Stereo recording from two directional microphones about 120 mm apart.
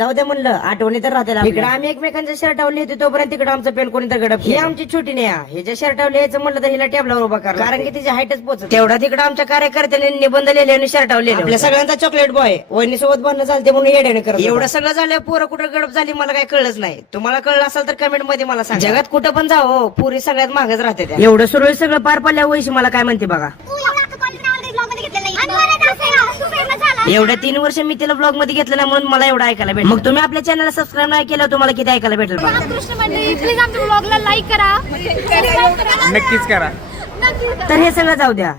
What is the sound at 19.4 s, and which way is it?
A man's voice, 45° left (ahead or behind).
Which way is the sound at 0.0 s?
30° left (ahead or behind).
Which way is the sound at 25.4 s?
5° left (ahead or behind).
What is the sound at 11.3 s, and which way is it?
Speech, 45° left (ahead or behind).